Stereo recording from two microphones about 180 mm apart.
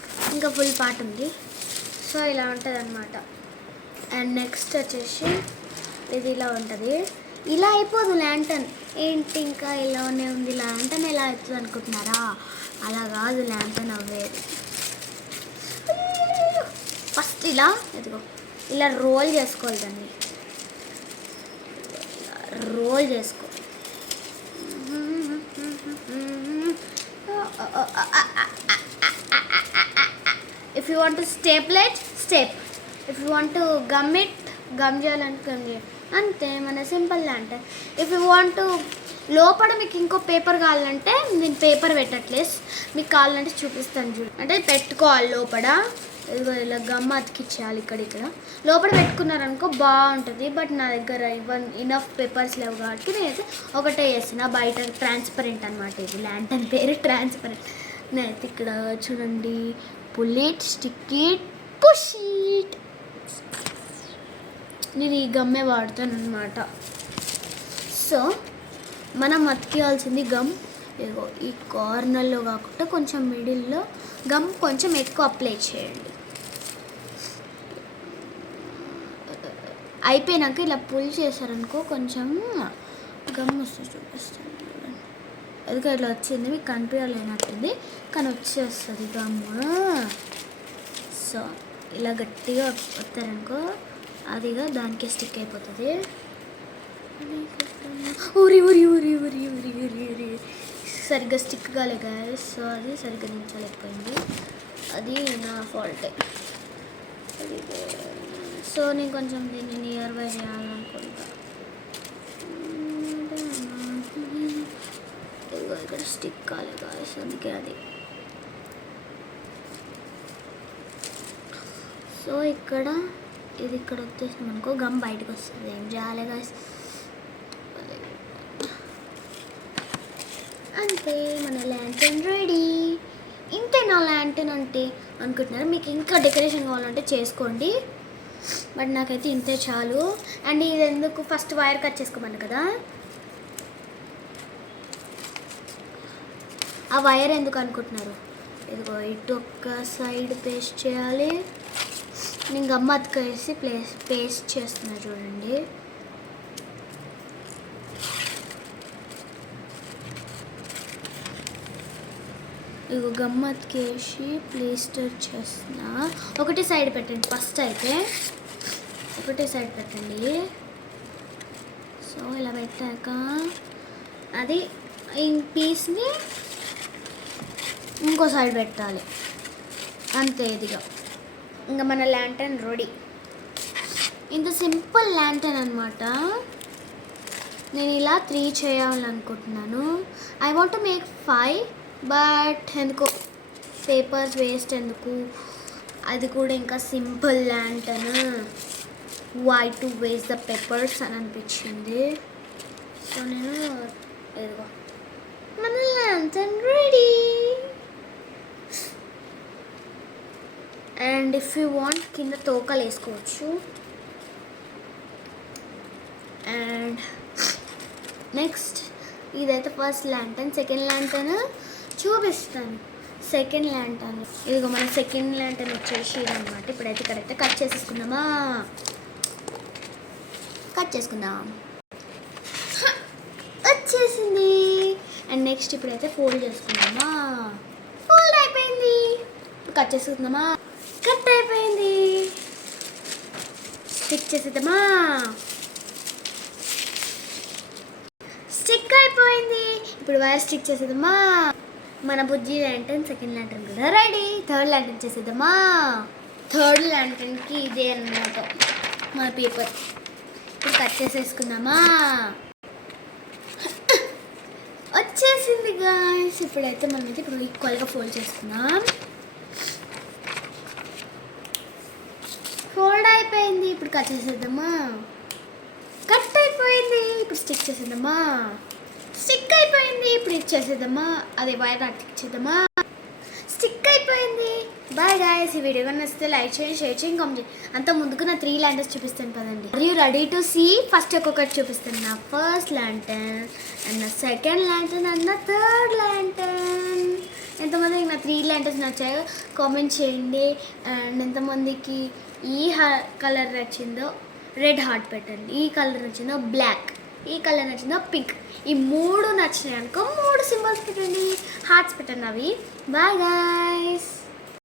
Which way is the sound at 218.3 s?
15° right (ahead or behind).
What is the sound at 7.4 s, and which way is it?
A child's voice, 15° right (ahead or behind).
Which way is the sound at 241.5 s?
65° left (ahead or behind).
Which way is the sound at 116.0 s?
10° right (ahead or behind).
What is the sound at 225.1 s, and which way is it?
A child's voice, 10° right (ahead or behind).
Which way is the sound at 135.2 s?
20° right (ahead or behind).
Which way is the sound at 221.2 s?
15° right (ahead or behind).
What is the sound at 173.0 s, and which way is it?
A woman's voice, 20° right (ahead or behind).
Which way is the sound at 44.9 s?
15° right (ahead or behind).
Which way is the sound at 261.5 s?
25° right (ahead or behind).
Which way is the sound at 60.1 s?
20° right (ahead or behind).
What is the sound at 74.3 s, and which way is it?
Speech, 15° right (ahead or behind).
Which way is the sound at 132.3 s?
20° right (ahead or behind).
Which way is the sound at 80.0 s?
15° right (ahead or behind).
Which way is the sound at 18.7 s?
10° right (ahead or behind).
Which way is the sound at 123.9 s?
5° right (ahead or behind).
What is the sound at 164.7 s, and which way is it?
A woman's voice, 20° right (ahead or behind).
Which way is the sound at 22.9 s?
15° right (ahead or behind).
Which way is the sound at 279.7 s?
20° right (ahead or behind).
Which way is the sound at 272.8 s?
15° right (ahead or behind).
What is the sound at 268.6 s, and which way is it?
A child's voice, 25° right (ahead or behind).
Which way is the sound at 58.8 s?
25° right (ahead or behind).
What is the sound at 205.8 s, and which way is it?
A child's voice, 55° left (ahead or behind).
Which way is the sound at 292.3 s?
15° right (ahead or behind).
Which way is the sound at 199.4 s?
15° right (ahead or behind).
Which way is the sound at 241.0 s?
10° right (ahead or behind).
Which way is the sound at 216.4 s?
10° right (ahead or behind).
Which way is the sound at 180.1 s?
15° right (ahead or behind).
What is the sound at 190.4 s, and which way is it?
Speech, 20° right (ahead or behind).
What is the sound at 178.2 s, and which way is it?
A woman's voice, 20° right (ahead or behind).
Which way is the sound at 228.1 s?
15° right (ahead or behind).